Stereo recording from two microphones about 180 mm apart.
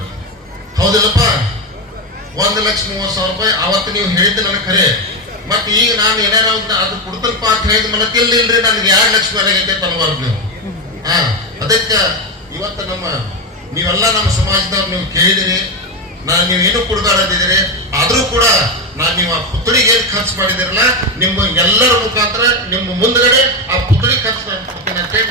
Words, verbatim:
ಹೌದಿಲ್ಲಪ್ಪ? ಒಂದು ಲಕ್ಷ ಮೂವತ್ತು ಸಾವಿರ ರೂಪಾಯಿ ಅವತ್ತು ನೀವು ಹೇಳಿದ್ದು ನನಗೆ ಖರೆ. ಮತ್ತೆ ಈಗ ನಾನು ಏನಾರ ಅದು ಕೊಡ್ತಲ್ಪ ಅಂತ ಹೇಳಿದ ಮನಕ್ಕೆ ಇಲ್ಲ ಇಲ್ರಿ ನನಗೆ ಎರಡು ಲಕ್ಷ ಮೇಲೆ ಆಗೈತೆ ತಲವಾರ್ದು ನೀವು. ಹಾ, ಅದಕ್ಕೆ ಇವತ್ತು ನಮ್ಮ ನೀವೆಲ್ಲ ನಮ್ಮ ಸಮಾಜದವ್ರು ನೀವು ಕೇಳಿದಿರಿ, ನಾನು ನೀವೇನು ಕೊಡಬಾರದಿದ್ದೀರಿ. ಆದರೂ ಕೂಡ ನಾನು ನೀವು ಆ ಪುತ್ಳಿಗೆ ಏನು ಖರ್ಚು ಮಾಡಿದಿರಲ್ಲ ನಿಮ್ಮ ಎಲ್ಲರ ಮುಖಾಂತರ ನಿಮ್ಮ ಮುಂದ್ಗಡೆ ಆ ಪುತ್ಳಿ ಖರ್ಚು ಮಾಡ್ತೀನಿ ಅಂತ ಹೇಳಿ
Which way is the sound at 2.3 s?
20° right (ahead or behind).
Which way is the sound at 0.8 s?
20° right (ahead or behind).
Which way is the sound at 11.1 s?
20° right (ahead or behind).